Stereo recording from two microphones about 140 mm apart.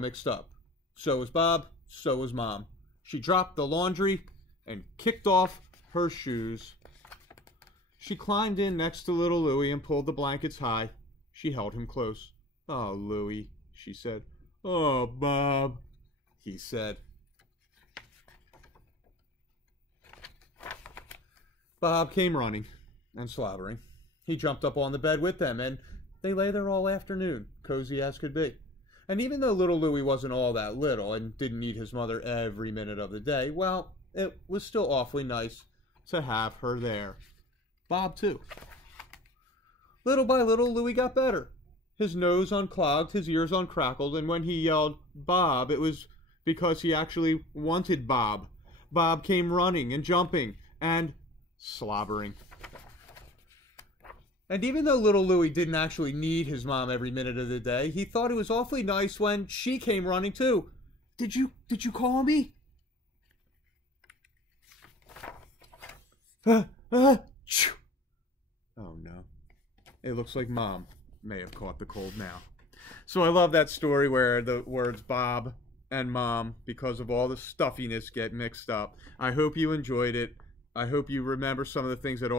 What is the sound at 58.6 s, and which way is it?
Speech, 35° left (ahead or behind).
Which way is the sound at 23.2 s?
30° left (ahead or behind).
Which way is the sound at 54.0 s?
10° left (ahead or behind).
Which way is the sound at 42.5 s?
30° left (ahead or behind).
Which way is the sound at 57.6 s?
10° left (ahead or behind).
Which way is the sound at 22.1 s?
35° left (ahead or behind).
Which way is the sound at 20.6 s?
15° left (ahead or behind).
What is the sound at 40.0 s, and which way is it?
A man's voice, 20° left (ahead or behind).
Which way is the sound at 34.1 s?
30° left (ahead or behind).